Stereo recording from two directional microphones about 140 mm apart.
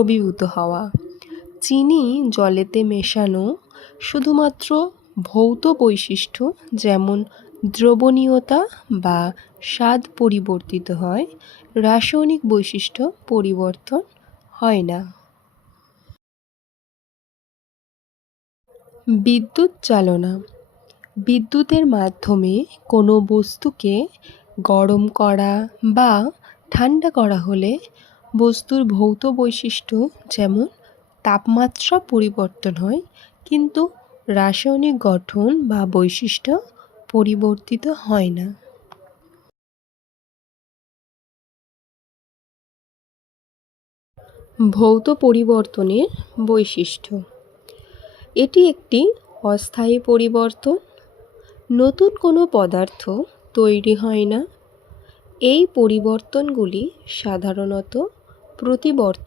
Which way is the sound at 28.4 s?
45° left (ahead or behind).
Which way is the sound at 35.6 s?
65° left (ahead or behind).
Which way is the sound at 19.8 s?
55° left (ahead or behind).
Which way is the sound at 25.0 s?
60° left (ahead or behind).